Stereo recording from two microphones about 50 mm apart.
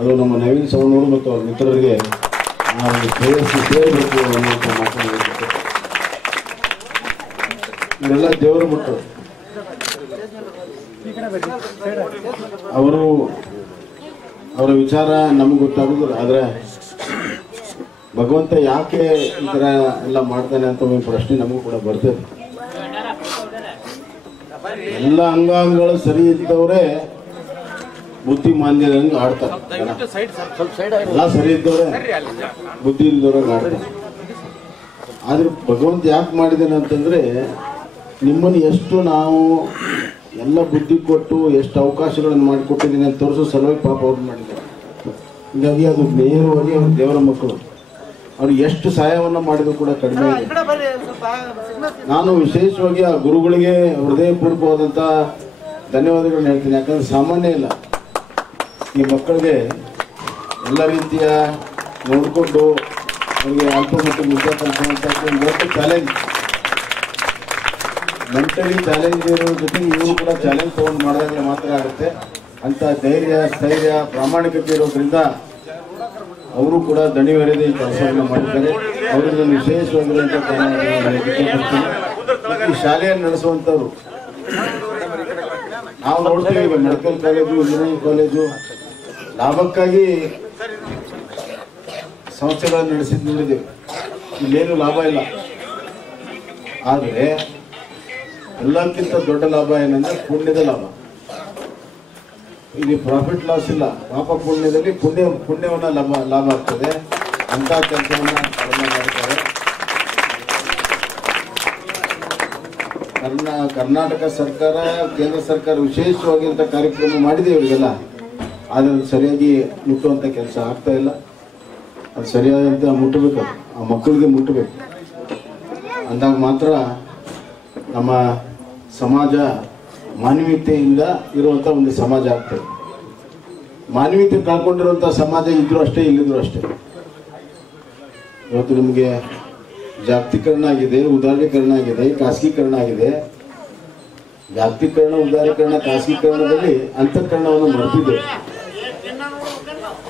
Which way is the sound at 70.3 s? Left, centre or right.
Centre.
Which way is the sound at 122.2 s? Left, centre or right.
Centre.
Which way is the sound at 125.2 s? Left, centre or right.
Centre.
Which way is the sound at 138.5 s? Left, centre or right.
Centre.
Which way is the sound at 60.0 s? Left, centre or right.
Centre.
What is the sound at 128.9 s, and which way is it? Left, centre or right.
A man's voice, centre.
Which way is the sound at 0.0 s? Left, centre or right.
Centre.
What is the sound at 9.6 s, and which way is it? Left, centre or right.
Single-lens reflex camera, centre.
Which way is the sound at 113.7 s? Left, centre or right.
Centre.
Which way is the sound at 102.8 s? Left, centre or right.
Centre.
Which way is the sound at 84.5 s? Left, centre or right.
Centre.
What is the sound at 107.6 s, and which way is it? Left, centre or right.
A man's voice, centre.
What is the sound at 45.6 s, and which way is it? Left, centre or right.
A man's voice, centre.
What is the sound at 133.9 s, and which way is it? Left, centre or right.
A man's voice, centre.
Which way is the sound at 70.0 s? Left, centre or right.
Centre.